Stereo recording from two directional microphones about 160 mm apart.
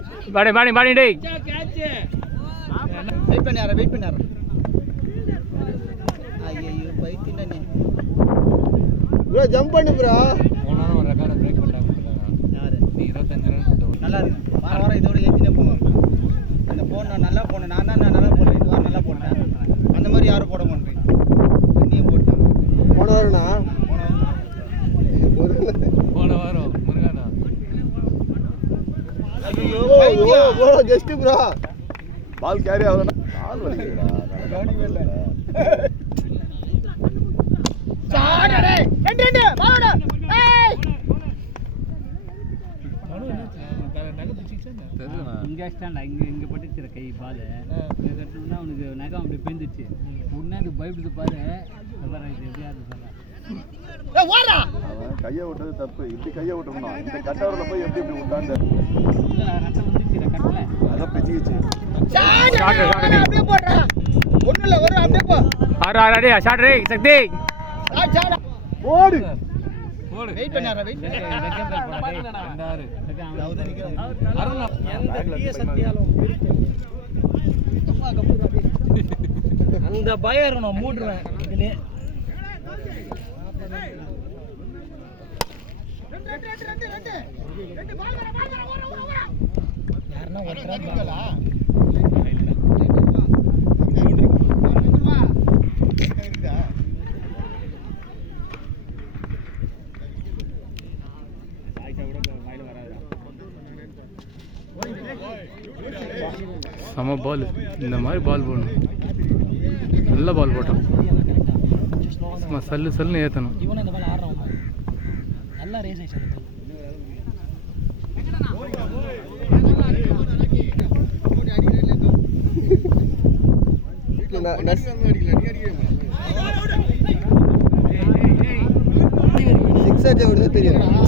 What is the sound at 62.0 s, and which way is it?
Speech, 80° right.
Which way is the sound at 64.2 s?
90° right.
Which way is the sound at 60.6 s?
15° right (ahead or behind).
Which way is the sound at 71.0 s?
30° right (ahead or behind).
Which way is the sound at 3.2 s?
40° right (ahead or behind).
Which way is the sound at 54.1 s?
60° right (ahead or behind).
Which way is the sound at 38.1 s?
80° right.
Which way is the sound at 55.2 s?
20° right (ahead or behind).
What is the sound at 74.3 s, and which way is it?
Speech, 30° right (ahead or behind).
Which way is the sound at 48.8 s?
35° right (ahead or behind).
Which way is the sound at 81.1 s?
65° right (ahead or behind).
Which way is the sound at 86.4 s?
60° right (ahead or behind).